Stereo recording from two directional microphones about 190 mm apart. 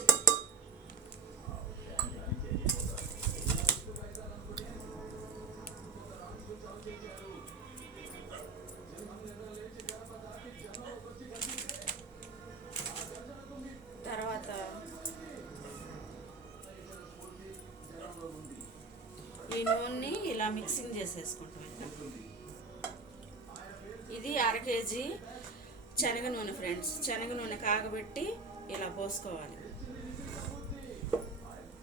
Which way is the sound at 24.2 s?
45° left (ahead or behind).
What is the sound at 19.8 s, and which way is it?
A woman's voice, 65° left (ahead or behind).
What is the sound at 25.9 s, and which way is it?
A woman's voice, 50° left (ahead or behind).